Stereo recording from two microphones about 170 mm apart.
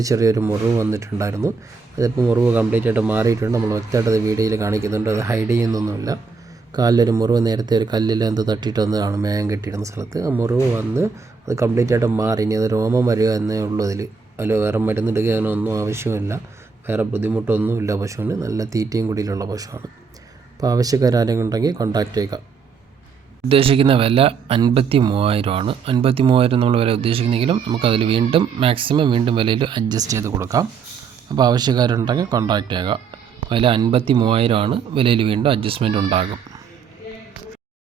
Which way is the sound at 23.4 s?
35° right (ahead or behind).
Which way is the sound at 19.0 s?
20° right (ahead or behind).